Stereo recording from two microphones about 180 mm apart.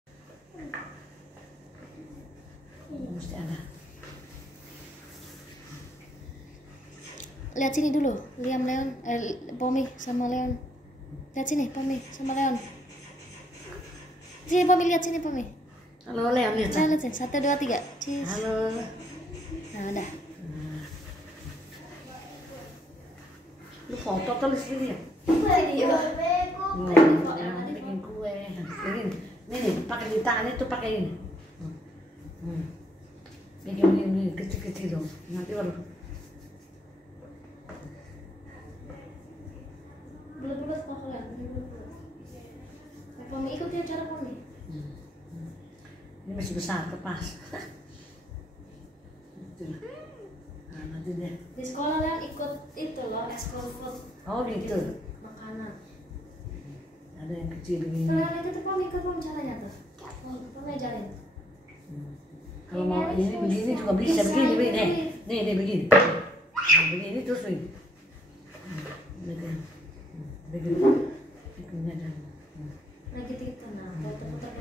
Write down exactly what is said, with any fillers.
Mesti ada. Lihat sini dulu, Liam, Leon, eh, Pomi sama Leon. Lihat sini, Pomi sama Leon. Sini Pomi, lihat sini Pomi. Halo Leon, lihat. Nah, lihat sini, satu dua tiga. Cheers. Halo. Nah, udah. Lu foto tulis sini ya? Iya. Oh, jangan bikin kue. Bikin, ini nih, pakai di tangan itu pakai ini. Hmm. Bikin ini kecil-kecil dong. Nanti baru. Bulat-bulat kok kalian, bulat-bulat. Pomi ikut ya cara Pomi. Hmm. Ini masih besar, kepas. Nah, nanti deh. Di sekolah kan ikut itu loh, school food. Oh gitu. Makanan. Ada yang kecil ini. Kalian ikut Pomi, ikut Pomi caranya tuh. Pomi ajarin. Hmm. Kalau mau ini begini juga bisa, begini, begini. Nih, nih, nih begini. Nah, begini terus begini. Begini. Begini. Begini aja. Nah gitu gitu, nah, putar-putar.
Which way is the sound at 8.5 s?
45° left (ahead or behind).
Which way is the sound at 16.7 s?
45° left (ahead or behind).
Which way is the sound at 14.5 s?
45° left (ahead or behind).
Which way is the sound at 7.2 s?
45° left (ahead or behind).